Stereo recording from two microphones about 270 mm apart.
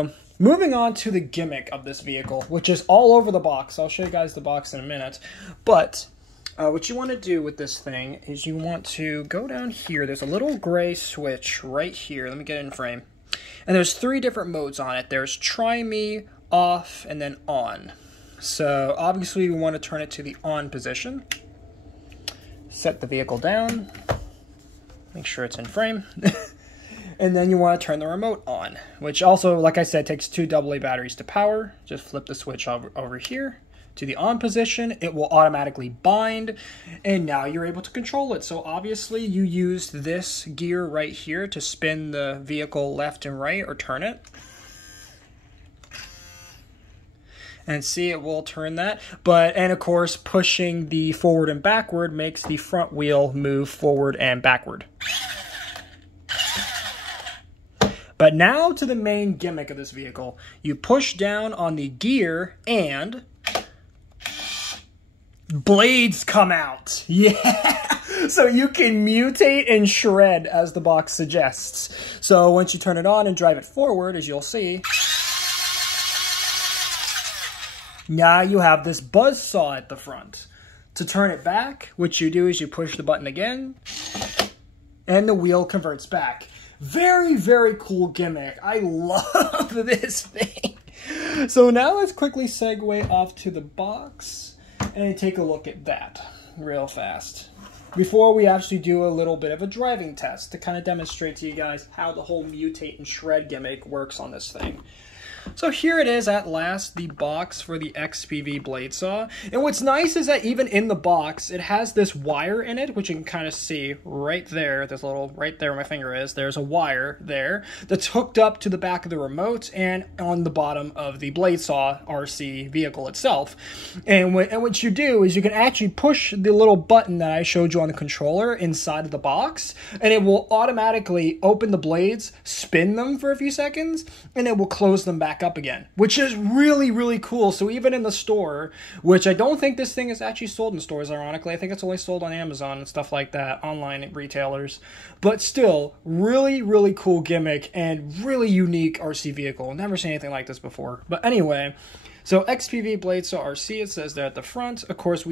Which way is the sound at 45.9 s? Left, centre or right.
Centre.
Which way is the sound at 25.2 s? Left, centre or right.
Centre.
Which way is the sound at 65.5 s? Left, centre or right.
Centre.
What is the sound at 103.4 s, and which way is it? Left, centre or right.
Speech, centre.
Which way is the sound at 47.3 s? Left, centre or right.
Centre.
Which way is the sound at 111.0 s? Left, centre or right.
Centre.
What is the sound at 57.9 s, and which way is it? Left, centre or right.
Speech, centre.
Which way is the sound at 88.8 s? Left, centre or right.
Centre.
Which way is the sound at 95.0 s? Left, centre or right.
Left.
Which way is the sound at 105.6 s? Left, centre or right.
Centre.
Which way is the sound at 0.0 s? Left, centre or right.
Centre.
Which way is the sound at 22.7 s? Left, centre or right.
Centre.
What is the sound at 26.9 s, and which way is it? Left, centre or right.
Speech, centre.